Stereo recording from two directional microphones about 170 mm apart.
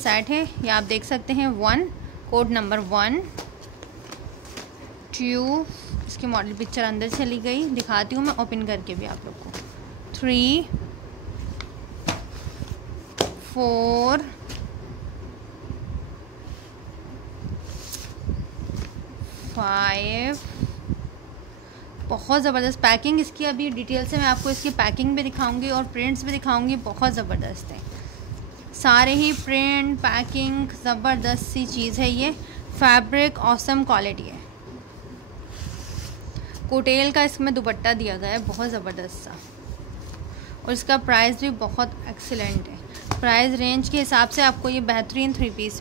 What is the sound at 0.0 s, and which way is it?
A woman's voice, 70° right (ahead or behind).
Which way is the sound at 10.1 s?
70° right (ahead or behind).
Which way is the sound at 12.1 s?
35° left (ahead or behind).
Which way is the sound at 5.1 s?
65° right (ahead or behind).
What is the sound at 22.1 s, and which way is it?
A woman's voice, 65° right (ahead or behind).